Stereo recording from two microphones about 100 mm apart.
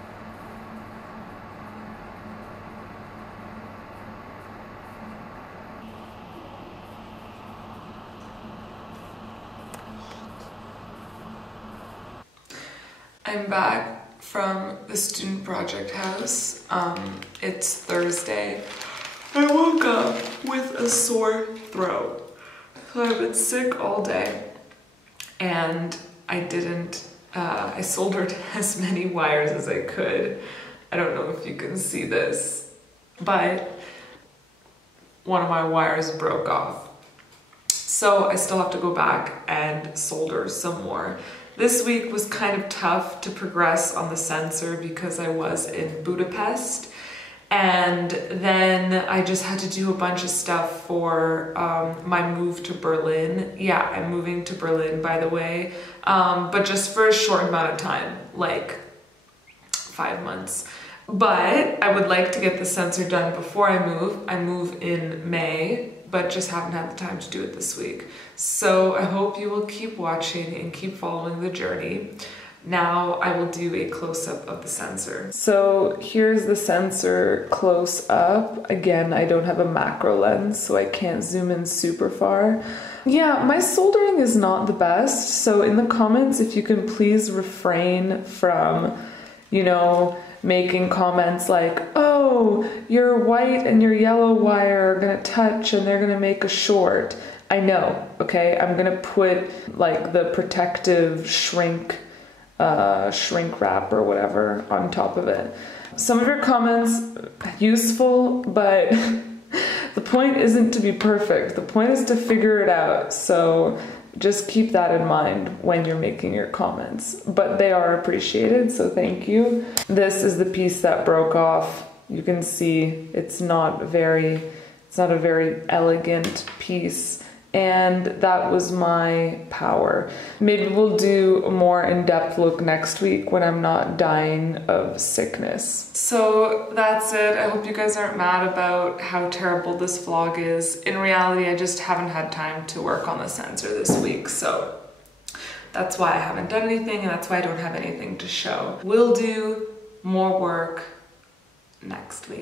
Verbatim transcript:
I'm back from the student project house. Um, it's Thursday. I woke up with a sore throat. So I've been sick all day and I didn't, uh, I soldered as many wires as I could. I don't know if you can see this, but one of my wires broke off. So I still have to go back and solder some more. This week was kind of tough to progress on the sensor because I was in Budapest, and then I just had to do a bunch of stuff for um, my move to Berlin. Yeah, I'm moving to Berlin, by the way, um, but just for a short amount of time, like five months. But I would like to get the sensor done before I move. I move in May, but just haven't had the time to do it this week. So I hope you will keep watching and keep following the journey. Now I will do a close-up of the sensor. So here's the sensor close up. Again, I don't have a macro lens, so I can't zoom in super far. Yeah, my soldering is not the best. So in the comments, if you can please refrain from, you know, making comments like, oh, your white and your yellow wire are gonna touch and they're gonna make a short. I know, okay? I'm gonna put like the protective shrink, uh, shrink wrap or whatever on top of it. Some of your comments, useful, but the point isn't to be perfect. The point is to figure it out. So just keep that in mind when you're making your comments, but they are appreciated, so thank you. This is the piece that broke off. You can see it's not very, it's not a very elegant piece, and that was my power. Maybe we'll do a more in-depth look next week when I'm not dying of sickness. So that's it. I hope you guys aren't mad about how terrible this vlog is. In reality, I just haven't had time to work on the sensor this week, so that's why I haven't done anything, and that's why I don't have anything to show. We'll do more work next week.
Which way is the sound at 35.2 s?
Centre (ahead or behind).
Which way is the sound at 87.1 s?
35° left (ahead or behind).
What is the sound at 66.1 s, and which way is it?
Speech, centre (ahead or behind).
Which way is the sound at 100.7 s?
30° left (ahead or behind).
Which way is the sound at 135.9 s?
5° right (ahead or behind).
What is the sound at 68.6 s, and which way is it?
Speech, centre (ahead or behind).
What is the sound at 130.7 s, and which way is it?
Speech, 25° left (ahead or behind).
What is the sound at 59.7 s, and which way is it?
Speech, 5° right (ahead or behind).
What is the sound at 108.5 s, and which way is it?
Speech, 35° left (ahead or behind).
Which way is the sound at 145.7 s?
Centre (ahead or behind).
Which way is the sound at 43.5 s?
Centre (ahead or behind).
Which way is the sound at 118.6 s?
10° left (ahead or behind).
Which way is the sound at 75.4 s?
20° left (ahead or behind).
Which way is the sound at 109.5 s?
30° left (ahead or behind).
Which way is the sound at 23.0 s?
Centre (ahead or behind).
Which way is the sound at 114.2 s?
30° left (ahead or behind).